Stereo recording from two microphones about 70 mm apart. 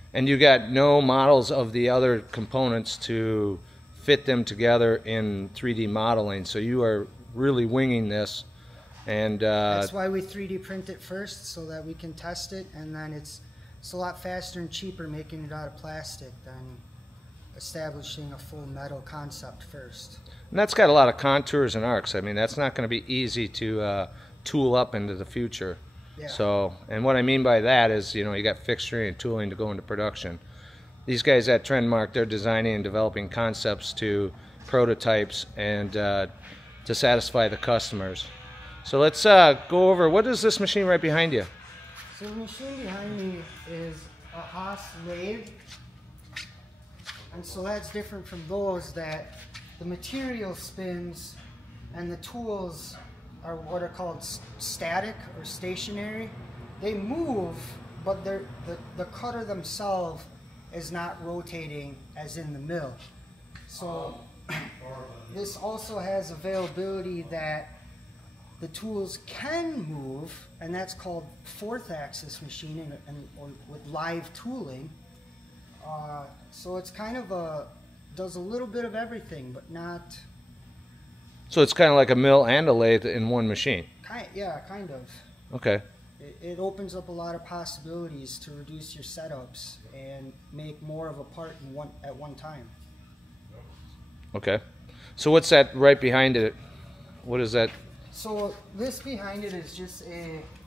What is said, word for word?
And you got no models of the other components to fit them together in three D modeling, so you are really winging this. And uh, that's why we three D print it first, so that we can test it, and then it's it's a lot faster and cheaper making it out of plastic than establishing a full metal concept first. And that's got a lot of contours and arcs. I mean, that's not going to be easy to uh, tool up into the future. Yeah. So, and what I mean by that is, you know, you got fixturing and tooling to go into production. These guys at Trendmark, they're designing and developing concepts to prototypes and uh, to satisfy the customers. So let's uh, go over, what is this machine right behind you? So the machine behind me is a Haas lathe. And so that's different from those, that the material spins and the tools are what are called static or stationary. They move, but they're, the, the cutter themselves is not rotating as in the mill. So this also has availability that the tools can move, and that's called fourth axis machining and, or with live tooling. Uh, so it's kind of a, does a little bit of everything, but not... So it's kind of like a mill and a lathe in one machine? Kind, yeah, kind of. Okay. It, it opens up a lot of possibilities to reduce your setups and make more of a part in one, at one time. Okay. So what's that right behind it? What is that? So this behind it is just a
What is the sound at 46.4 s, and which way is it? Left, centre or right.
Cat, centre.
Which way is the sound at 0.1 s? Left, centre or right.
Centre.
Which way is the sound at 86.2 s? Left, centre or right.
Centre.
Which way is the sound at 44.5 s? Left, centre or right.
Centre.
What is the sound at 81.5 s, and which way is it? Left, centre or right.
Speech, centre.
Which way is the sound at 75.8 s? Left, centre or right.
Centre.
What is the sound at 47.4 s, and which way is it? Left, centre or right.
Speech, centre.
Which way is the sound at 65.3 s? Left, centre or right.
Centre.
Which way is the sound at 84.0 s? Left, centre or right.
Centre.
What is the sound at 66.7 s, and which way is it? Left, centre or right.
Speech, centre.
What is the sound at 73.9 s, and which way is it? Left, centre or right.
Speech, centre.